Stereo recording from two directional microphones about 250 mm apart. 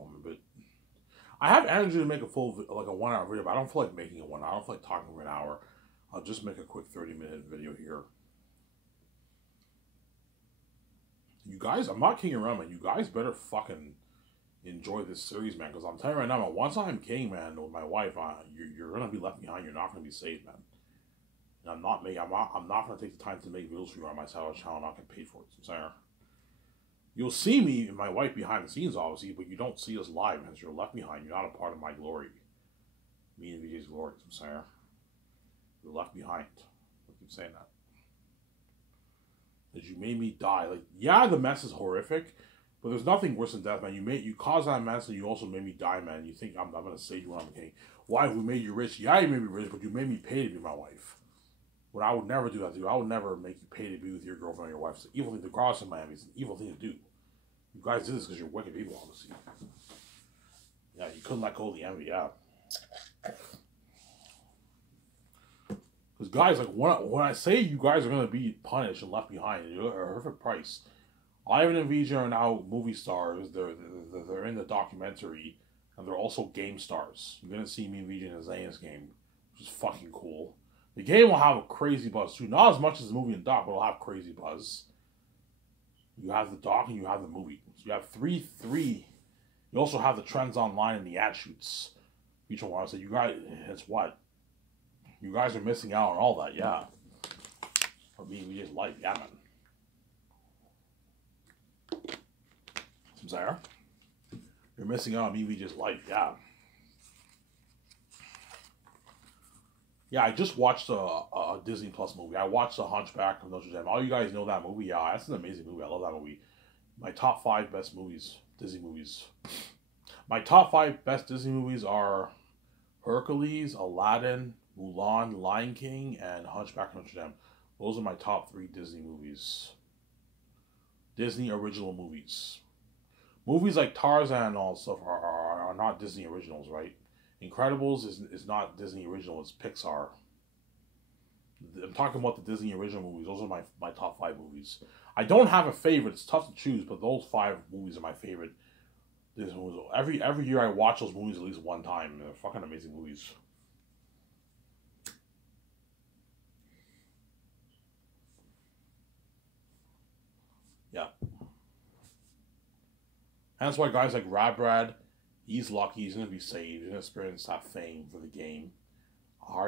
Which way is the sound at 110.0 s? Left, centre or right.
Centre.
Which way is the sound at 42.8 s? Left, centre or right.
Centre.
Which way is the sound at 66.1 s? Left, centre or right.
Centre.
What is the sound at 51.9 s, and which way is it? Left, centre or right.
Speech, centre.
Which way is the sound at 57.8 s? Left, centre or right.
Centre.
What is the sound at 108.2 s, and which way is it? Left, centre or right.
Biting, centre.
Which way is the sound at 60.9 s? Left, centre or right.
Right.